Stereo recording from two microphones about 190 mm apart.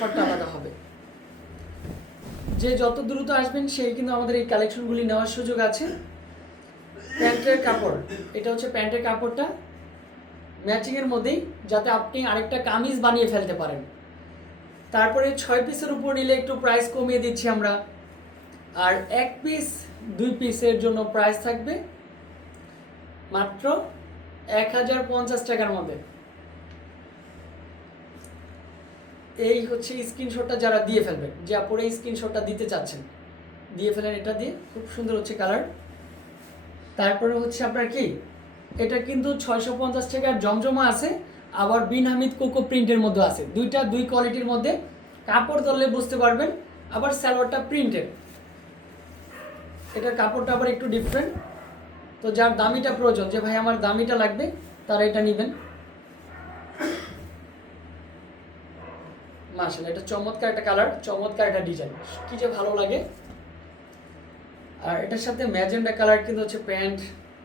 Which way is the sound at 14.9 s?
20° left (ahead or behind).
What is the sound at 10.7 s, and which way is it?
A woman's voice, 20° left (ahead or behind).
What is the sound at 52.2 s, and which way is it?
Speech, 25° left (ahead or behind).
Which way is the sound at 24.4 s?
25° left (ahead or behind).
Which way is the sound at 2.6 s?
25° left (ahead or behind).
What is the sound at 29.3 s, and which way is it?
Speech, 20° left (ahead or behind).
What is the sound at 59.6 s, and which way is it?
Speech, 20° left (ahead or behind).